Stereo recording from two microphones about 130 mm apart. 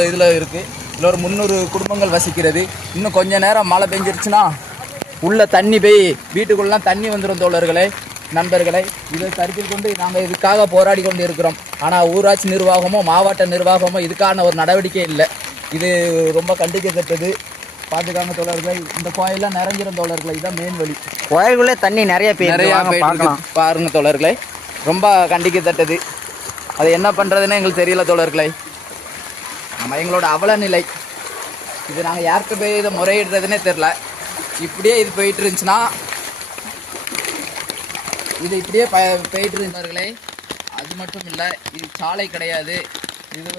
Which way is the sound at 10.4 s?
10° right (ahead or behind).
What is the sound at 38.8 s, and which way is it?
Speech, 25° right (ahead or behind).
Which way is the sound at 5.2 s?
10° right (ahead or behind).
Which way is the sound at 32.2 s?
5° right (ahead or behind).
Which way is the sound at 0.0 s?
Centre (ahead or behind).